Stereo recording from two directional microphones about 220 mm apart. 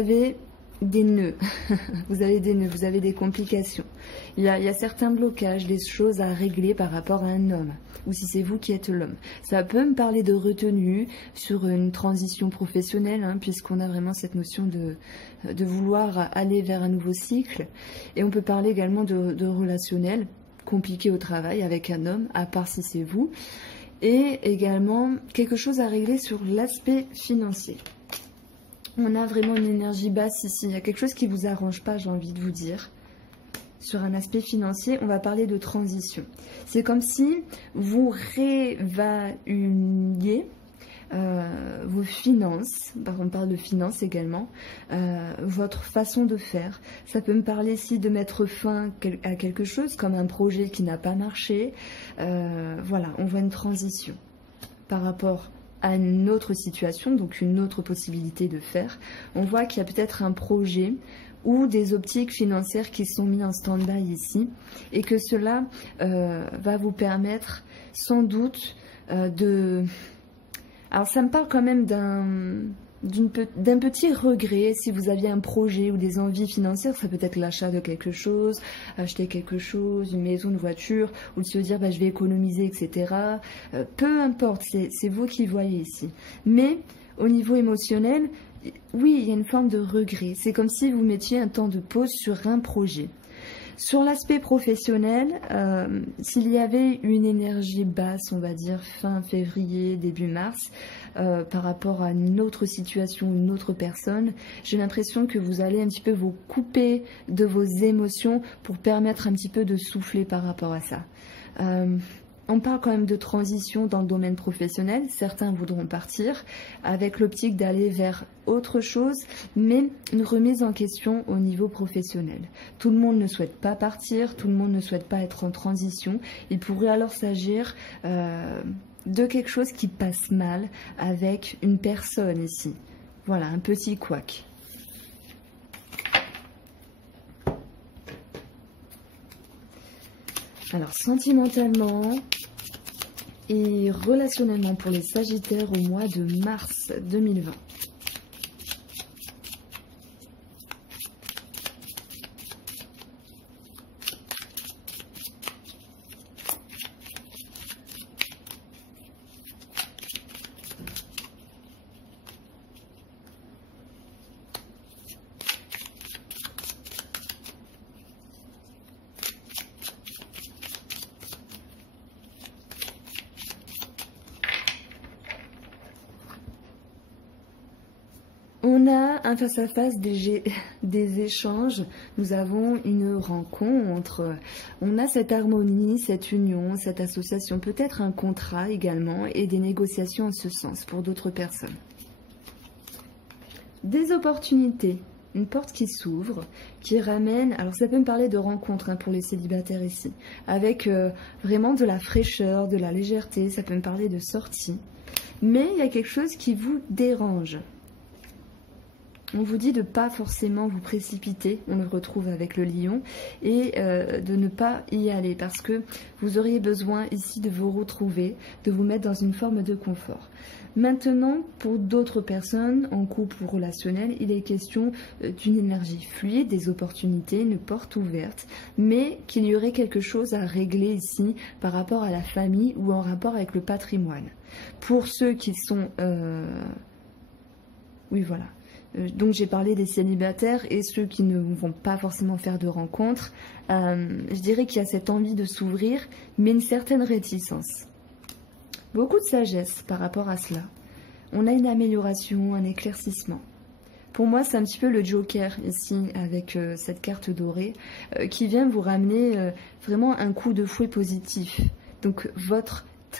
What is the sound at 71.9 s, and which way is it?
A woman's voice, 50° left (ahead or behind).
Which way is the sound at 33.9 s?
50° left (ahead or behind).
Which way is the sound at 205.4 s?
50° left (ahead or behind).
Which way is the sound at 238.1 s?
50° left (ahead or behind).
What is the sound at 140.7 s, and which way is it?
Speech, 50° left (ahead or behind).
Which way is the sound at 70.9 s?
50° left (ahead or behind).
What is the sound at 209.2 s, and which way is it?
Speech, 50° left (ahead or behind).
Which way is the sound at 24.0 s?
45° left (ahead or behind).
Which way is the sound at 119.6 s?
50° left (ahead or behind).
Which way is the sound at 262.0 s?
50° left (ahead or behind).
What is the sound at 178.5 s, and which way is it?
Speech, 45° left (ahead or behind).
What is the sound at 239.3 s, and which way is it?
A woman's voice, 50° left (ahead or behind).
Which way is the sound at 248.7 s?
50° left (ahead or behind).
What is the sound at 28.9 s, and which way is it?
Speech, 50° left (ahead or behind).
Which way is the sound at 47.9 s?
50° left (ahead or behind).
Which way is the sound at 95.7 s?
50° left (ahead or behind).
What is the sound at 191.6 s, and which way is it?
Speech, 45° left (ahead or behind).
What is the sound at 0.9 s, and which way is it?
Speech, 45° left (ahead or behind).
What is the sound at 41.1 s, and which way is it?
Speech, 50° left (ahead or behind).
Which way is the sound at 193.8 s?
50° left (ahead or behind).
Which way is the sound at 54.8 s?
50° left (ahead or behind).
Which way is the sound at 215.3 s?
50° left (ahead or behind).